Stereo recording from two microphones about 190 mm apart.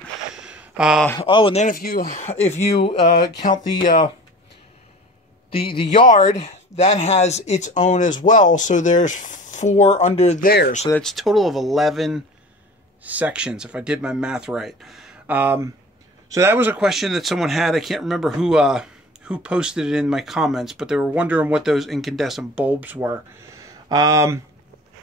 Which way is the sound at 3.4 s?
40° left (ahead or behind).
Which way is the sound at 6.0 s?
40° left (ahead or behind).